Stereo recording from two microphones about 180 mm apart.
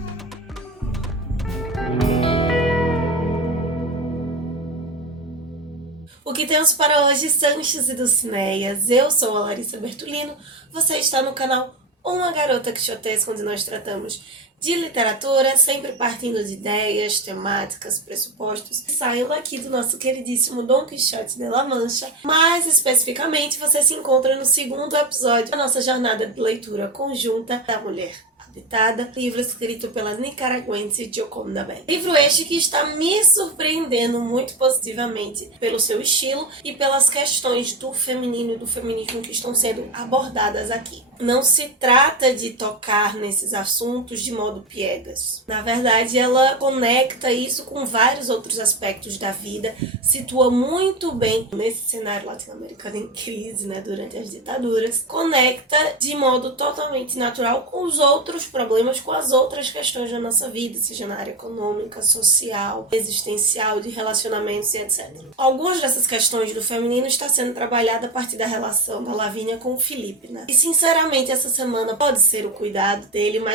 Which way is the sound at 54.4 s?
30° right (ahead or behind).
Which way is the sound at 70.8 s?
30° right (ahead or behind).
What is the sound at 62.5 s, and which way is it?
A woman's voice, 30° right (ahead or behind).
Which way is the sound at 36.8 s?
25° right (ahead or behind).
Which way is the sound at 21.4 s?
35° right (ahead or behind).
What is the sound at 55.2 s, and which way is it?
A woman's voice, 30° right (ahead or behind).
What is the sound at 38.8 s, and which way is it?
A woman's voice, 30° right (ahead or behind).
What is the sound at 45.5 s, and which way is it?
A woman's voice, 30° right (ahead or behind).